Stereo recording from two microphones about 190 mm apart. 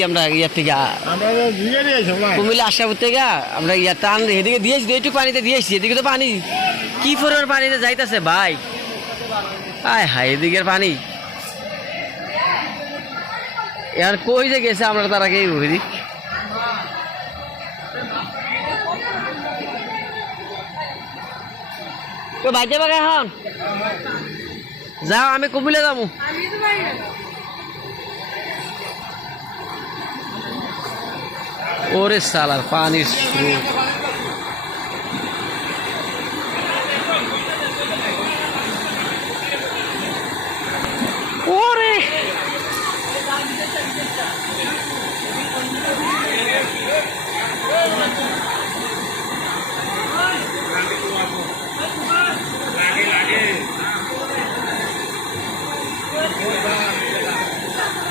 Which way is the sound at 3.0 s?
25° right (ahead or behind).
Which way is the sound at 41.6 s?
Centre (ahead or behind).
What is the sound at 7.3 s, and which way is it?
A man's voice, 5° right (ahead or behind).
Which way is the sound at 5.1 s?
10° right (ahead or behind).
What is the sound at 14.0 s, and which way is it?
Speech, 15° right (ahead or behind).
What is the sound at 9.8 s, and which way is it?
Speech, 10° right (ahead or behind).